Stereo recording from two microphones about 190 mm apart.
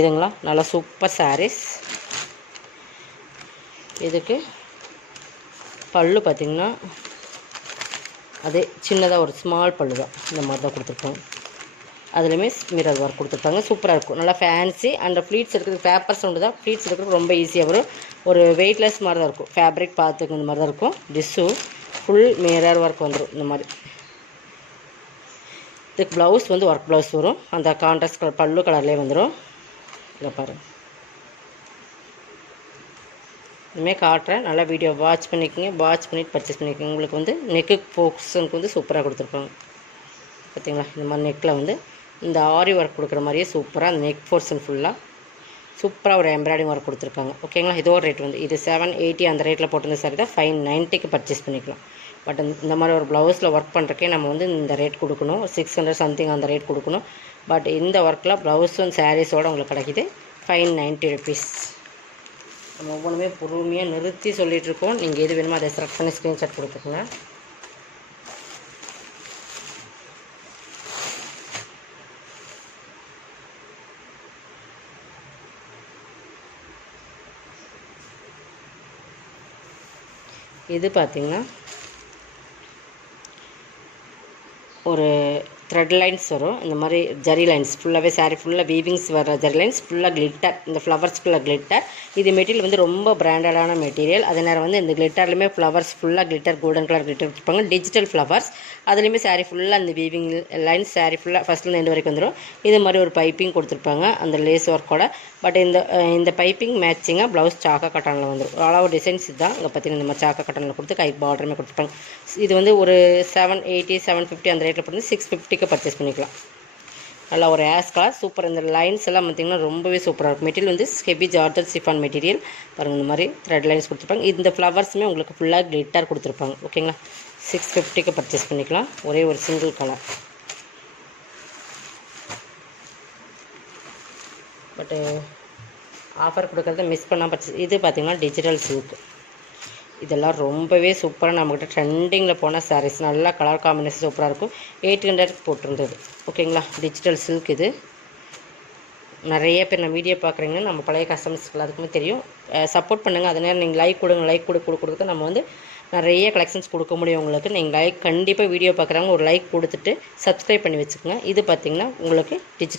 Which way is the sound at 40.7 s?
50° left (ahead or behind).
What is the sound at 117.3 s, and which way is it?
Speech, 40° left (ahead or behind).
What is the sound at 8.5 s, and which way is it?
Speech, 50° left (ahead or behind).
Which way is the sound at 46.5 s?
40° left (ahead or behind).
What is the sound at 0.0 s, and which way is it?
Speech, 30° left (ahead or behind).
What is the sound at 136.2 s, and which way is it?
Speech, 55° left (ahead or behind).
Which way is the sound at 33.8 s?
50° left (ahead or behind).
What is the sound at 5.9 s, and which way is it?
Speech, 50° left (ahead or behind).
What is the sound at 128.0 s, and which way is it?
Speech, 40° left (ahead or behind).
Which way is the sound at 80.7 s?
50° left (ahead or behind).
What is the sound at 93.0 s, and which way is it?
Speech, 45° left (ahead or behind).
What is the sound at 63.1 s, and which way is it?
Speech, 45° left (ahead or behind).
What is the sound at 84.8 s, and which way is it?
Speech, 40° left (ahead or behind).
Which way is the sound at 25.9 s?
50° left (ahead or behind).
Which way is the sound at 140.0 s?
45° left (ahead or behind).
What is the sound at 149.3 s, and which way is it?
A woman's voice, 45° left (ahead or behind).